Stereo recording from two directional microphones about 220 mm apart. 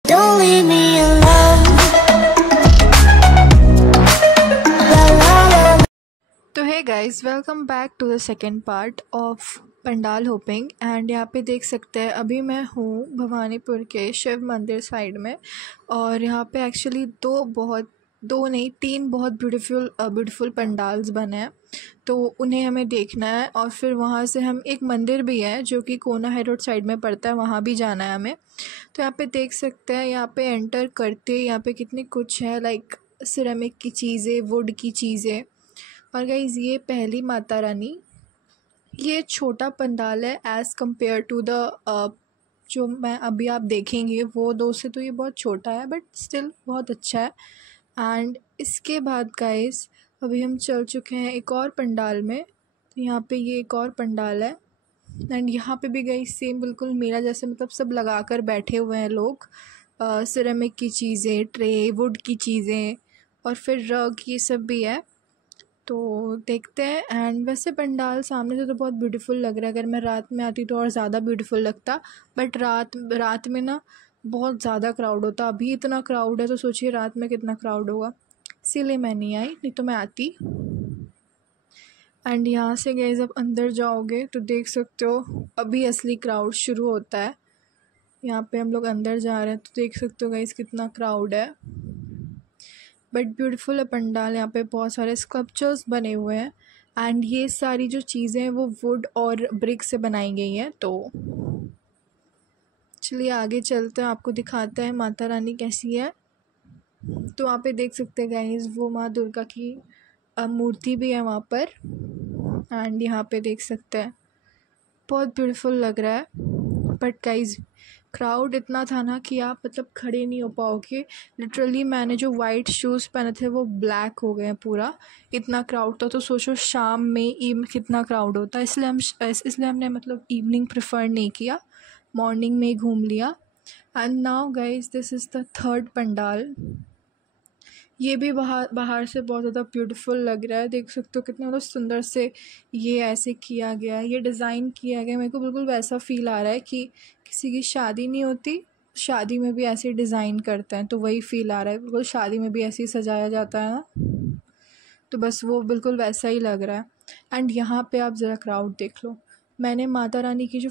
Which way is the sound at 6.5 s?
50° right (ahead or behind).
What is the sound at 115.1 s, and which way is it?
A woman's voice, 40° right (ahead or behind).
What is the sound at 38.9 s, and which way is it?
Speech, 35° right (ahead or behind).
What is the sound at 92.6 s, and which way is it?
A woman's voice, 35° right (ahead or behind).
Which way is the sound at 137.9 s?
35° right (ahead or behind).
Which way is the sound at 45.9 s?
35° right (ahead or behind).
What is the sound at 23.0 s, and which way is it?
Speech, 45° right (ahead or behind).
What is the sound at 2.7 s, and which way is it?
Music, centre (ahead or behind).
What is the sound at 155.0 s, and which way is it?
Speech, 40° right (ahead or behind).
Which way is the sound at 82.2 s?
45° right (ahead or behind).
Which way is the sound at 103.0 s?
35° right (ahead or behind).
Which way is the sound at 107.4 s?
35° right (ahead or behind).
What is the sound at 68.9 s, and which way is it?
Speech, 35° right (ahead or behind).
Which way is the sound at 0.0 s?
Centre (ahead or behind).